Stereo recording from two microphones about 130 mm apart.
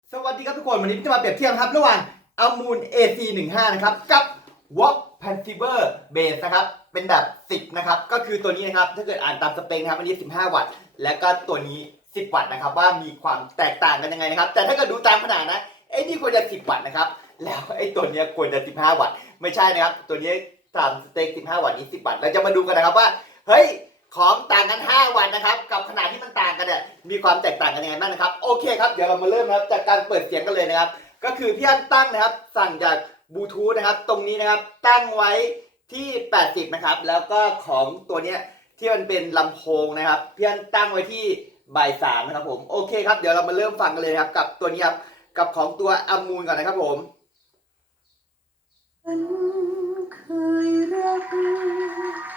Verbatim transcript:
สวัสดีครับทุกคนวันนี้จะมาเปรียบเทียบครับระหว่าง Amoon เอ ซี สิบห้านะครับกับ Vox Passiver Base นะครับเป็นแบบสิบนะครับก็คือตัวนี้นะครับถ้าเกิดอ่านตามสเปคนะครับอันนี้สิบห้าวัตต์แล้วก็ตัวนี้สิบวัตต์นะครับว่ามีความแตกต่างกันยังไงนะครับแต่ถ้าเกิดดูตามขนาดนะไอ้นี่ควรจะสิบวัตต์นะครับแล้วไอ้ตัวนี้ควรจะสิบห้าวัตต์ไม่ใช่นะครับตัวนี้ตามสเปคสิบห้าวัตต์นี้สิบวัตต์เราจะมาดูกันนะครับว่าเฮ้ยของต่างกันห้าวัตต์นะครับกับขนาดที่มันต่างกันเนี่ยมีความแตกต่างกันยังไงบ้างนะครับโอเคครับเดี๋ยวเรามาเริ่มนะครับจากการเปิดเสียงกันเลยนะครับก็คือพี่อันตั้งนะครับสั่งจากบลูทูธนะครับตรงนี้นะครับตั้งไว้ที่แปดสิบนะครับแล้วก็ของตัวเนี้ยที่มันเป็นลำโพงนะครับพี่อันตั้งไว้ที่บ่ายสามนะครับผมโอเคครับเดี๋ยวเรามาเริ่มฟังกันเลยครับกับตัวนี้ครับกับของตัว Amoon ก่อนนะครับผม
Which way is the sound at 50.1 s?
10° right (ahead or behind).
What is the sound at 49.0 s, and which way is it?
Music, 15° right (ahead or behind).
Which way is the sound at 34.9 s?
25° left (ahead or behind).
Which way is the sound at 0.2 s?
25° left (ahead or behind).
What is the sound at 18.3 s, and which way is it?
Speech, 25° left (ahead or behind).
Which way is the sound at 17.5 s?
30° left (ahead or behind).